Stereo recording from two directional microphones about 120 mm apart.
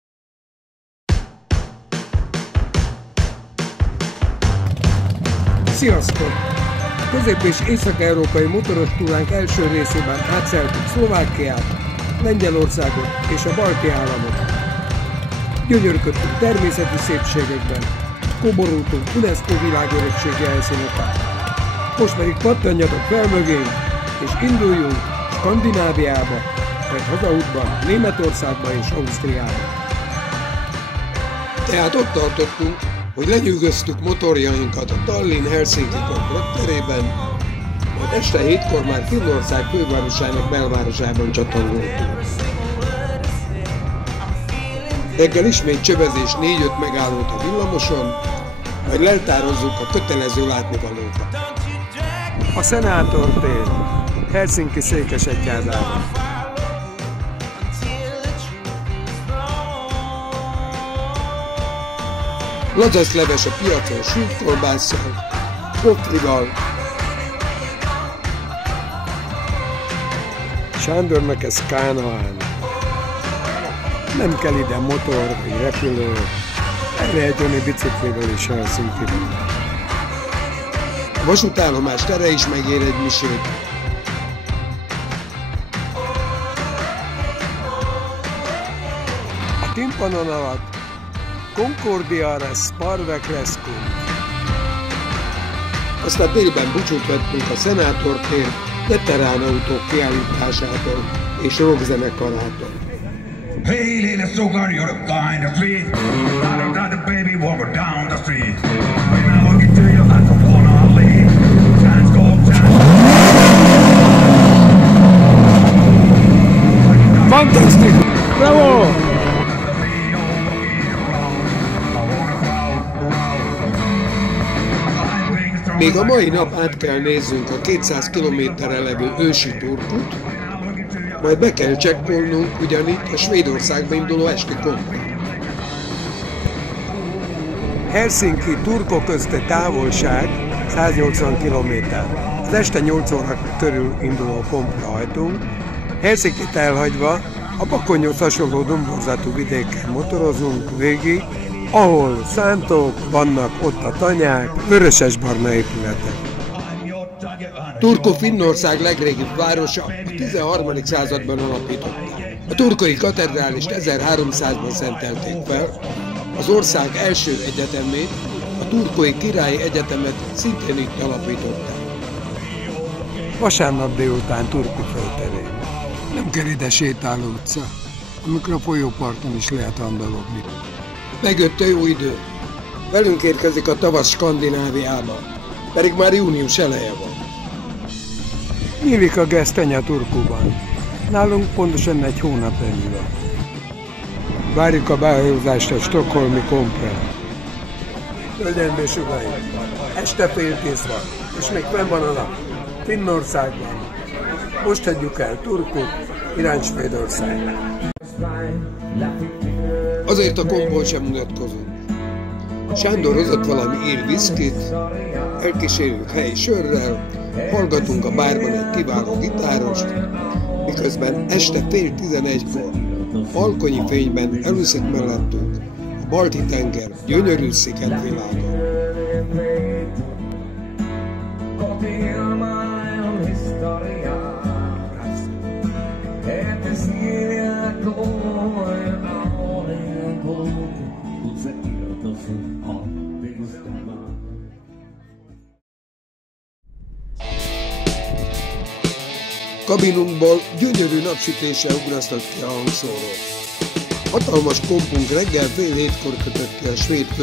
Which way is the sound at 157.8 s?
25° left (ahead or behind).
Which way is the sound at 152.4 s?
20° right (ahead or behind).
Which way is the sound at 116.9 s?
20° left (ahead or behind).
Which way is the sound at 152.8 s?
5° left (ahead or behind).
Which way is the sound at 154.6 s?
5° left (ahead or behind).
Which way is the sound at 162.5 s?
35° left (ahead or behind).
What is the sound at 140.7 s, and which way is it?
Speech, 5° left (ahead or behind).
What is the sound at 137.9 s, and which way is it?
Speech, centre (ahead or behind).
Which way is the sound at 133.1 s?
50° left (ahead or behind).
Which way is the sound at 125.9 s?
40° left (ahead or behind).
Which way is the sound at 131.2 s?
50° left (ahead or behind).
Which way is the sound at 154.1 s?
15° right (ahead or behind).